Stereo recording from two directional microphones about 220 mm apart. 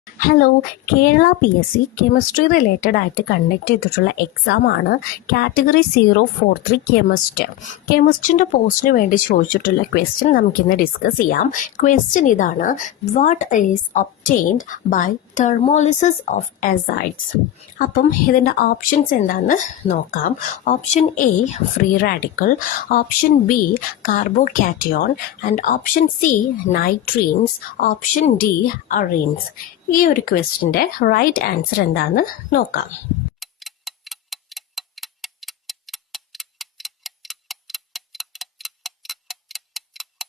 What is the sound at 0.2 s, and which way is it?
A woman's voice, 40° left (ahead or behind).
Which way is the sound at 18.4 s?
40° left (ahead or behind).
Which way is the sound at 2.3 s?
40° left (ahead or behind).